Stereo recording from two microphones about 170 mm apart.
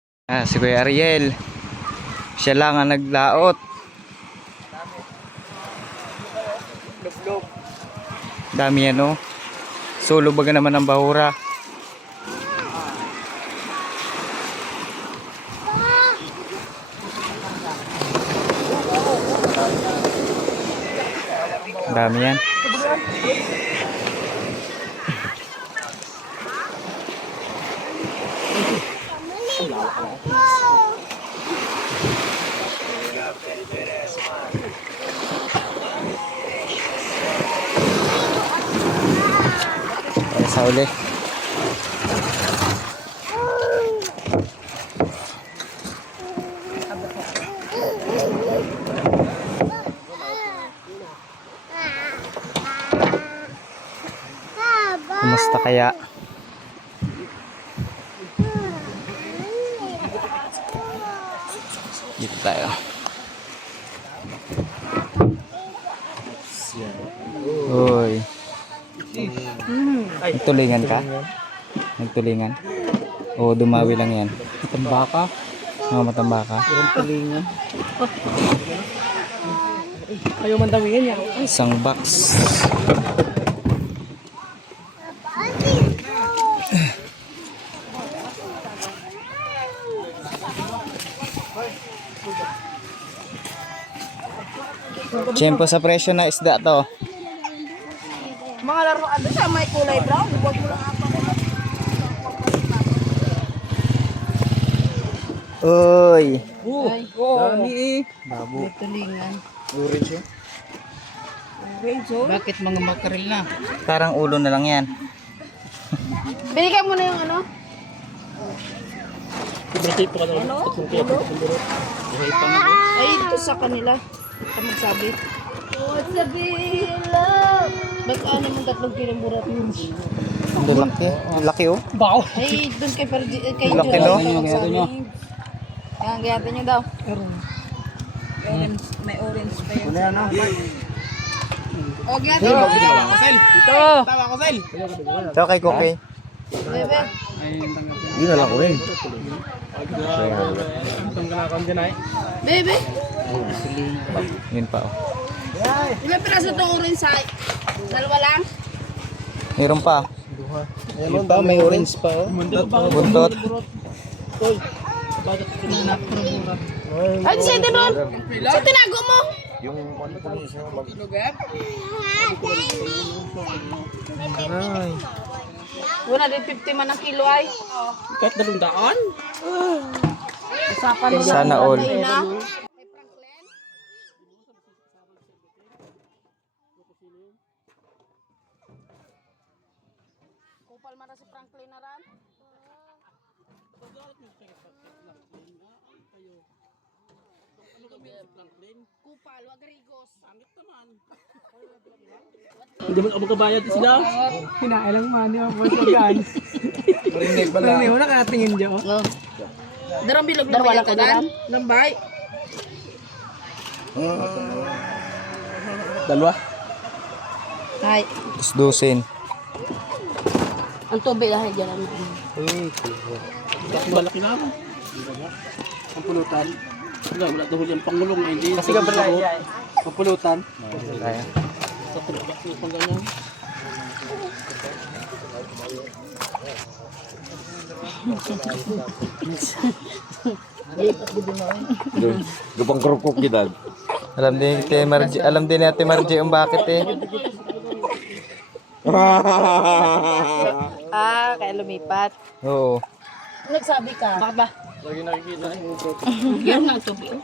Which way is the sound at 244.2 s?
25° left (ahead or behind).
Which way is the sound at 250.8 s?
5° left (ahead or behind).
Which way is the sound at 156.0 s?
50° right (ahead or behind).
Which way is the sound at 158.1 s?
55° right (ahead or behind).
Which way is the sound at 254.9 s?
10° left (ahead or behind).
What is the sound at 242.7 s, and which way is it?
Speech, 40° left (ahead or behind).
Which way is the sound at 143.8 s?
5° left (ahead or behind).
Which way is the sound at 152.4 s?
55° left (ahead or behind).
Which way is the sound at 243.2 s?
35° left (ahead or behind).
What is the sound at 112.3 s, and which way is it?
Speech, 55° left (ahead or behind).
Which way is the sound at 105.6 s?
30° left (ahead or behind).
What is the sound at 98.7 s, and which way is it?
Speech, centre (ahead or behind).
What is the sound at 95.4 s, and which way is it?
Speech, 40° left (ahead or behind).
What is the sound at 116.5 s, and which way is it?
Speech, 5° left (ahead or behind).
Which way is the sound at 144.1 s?
50° left (ahead or behind).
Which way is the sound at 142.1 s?
25° left (ahead or behind).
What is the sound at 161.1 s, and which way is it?
Speech, 45° left (ahead or behind).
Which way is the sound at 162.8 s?
25° left (ahead or behind).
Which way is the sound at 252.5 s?
25° left (ahead or behind).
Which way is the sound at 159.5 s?
25° left (ahead or behind).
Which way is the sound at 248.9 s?
30° left (ahead or behind).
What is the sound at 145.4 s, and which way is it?
Speech, 20° left (ahead or behind).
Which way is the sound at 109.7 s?
50° left (ahead or behind).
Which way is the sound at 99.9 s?
10° right (ahead or behind).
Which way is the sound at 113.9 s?
15° left (ahead or behind).